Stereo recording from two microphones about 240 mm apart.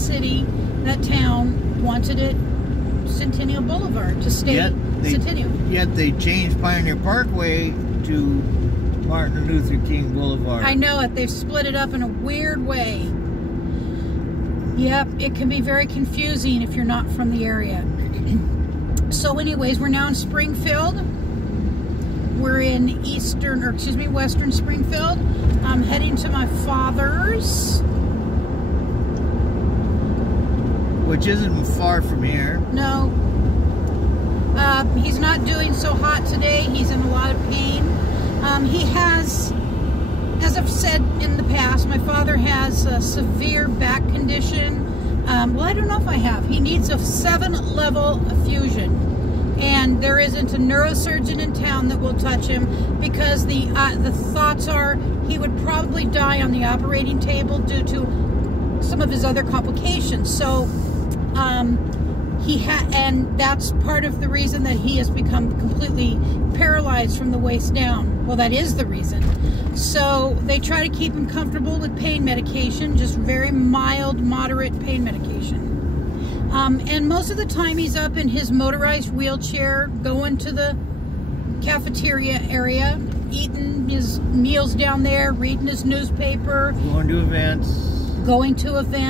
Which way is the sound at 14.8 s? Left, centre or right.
Centre.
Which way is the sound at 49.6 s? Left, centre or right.
Centre.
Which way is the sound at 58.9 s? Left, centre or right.
Centre.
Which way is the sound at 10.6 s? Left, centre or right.
Centre.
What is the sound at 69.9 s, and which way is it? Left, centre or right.
Speech, centre.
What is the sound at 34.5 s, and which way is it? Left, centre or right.
Speech, centre.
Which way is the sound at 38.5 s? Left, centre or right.
Centre.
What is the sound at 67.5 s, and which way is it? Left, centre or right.
Speech, centre.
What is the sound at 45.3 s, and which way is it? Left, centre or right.
Speech, centre.